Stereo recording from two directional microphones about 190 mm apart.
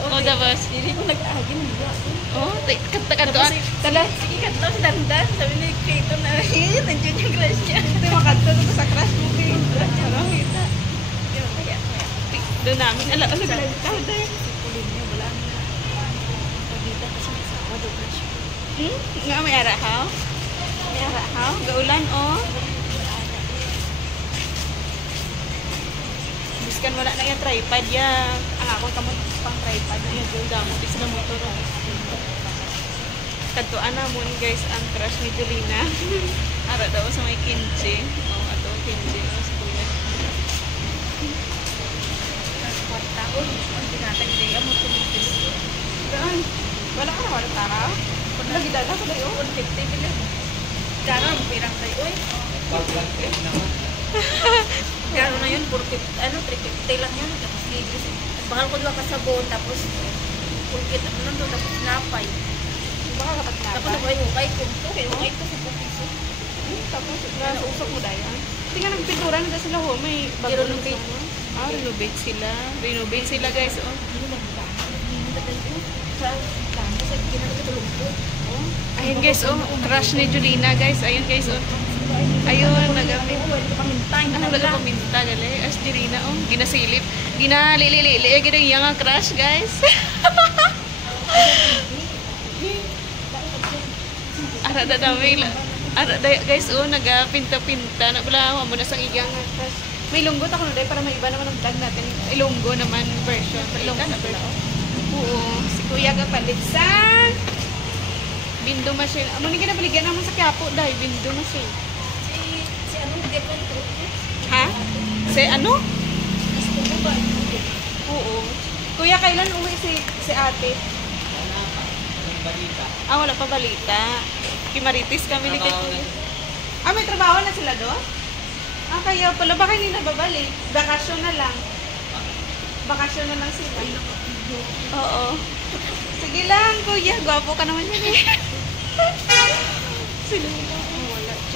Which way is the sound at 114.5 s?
Centre (ahead or behind).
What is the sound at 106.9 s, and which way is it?
Speech, 15° left (ahead or behind).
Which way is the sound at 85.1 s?
15° right (ahead or behind).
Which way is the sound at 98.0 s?
30° right (ahead or behind).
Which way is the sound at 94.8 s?
5° right (ahead or behind).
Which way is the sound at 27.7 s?
5° left (ahead or behind).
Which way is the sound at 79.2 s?
15° right (ahead or behind).